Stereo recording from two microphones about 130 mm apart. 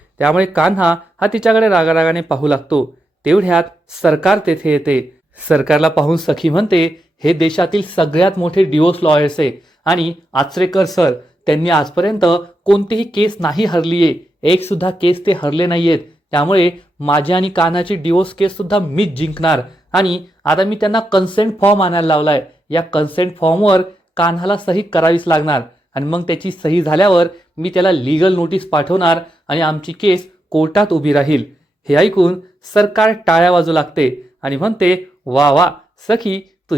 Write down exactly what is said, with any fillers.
त्यामुळे कान्हा हा तिच्याकडे रागारागाने पाहू लागतो. तेवढ्यात सरकार तेथे येते. सरकारला पाहून सखी म्हणते, हे देशातील सगळ्यात मोठे डिवोर्स लॉयर्स आहे आणि आचरेकर सर त्यांनी आजपर्यंत कोणतीही केस नाही हरलीये, एक सुद्धा केस ते हरले नाहीयेत. त्यामुळे माझी आणि कान्हाची डिवोर्स केस सुद्धा मीच जिंकणार. आणि आता मी त्यांना कन्सेंट फॉर्म आणायला लावलाय. या कन्सेंट फॉर्मवर कान्हाला सही करावीच लागणार आणि मग त्याची सही झाल्यावर मी त्याला लीगल नोटीस पाठवणार आणि आमची केस कोर्टात उभी राहील. हे ऐकून सरकार टाळ्या वाजू लागते आणि म्हणते, वा वा सखी, तू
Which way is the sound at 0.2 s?
10° right (ahead or behind).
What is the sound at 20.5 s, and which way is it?
Speech, 35° left (ahead or behind).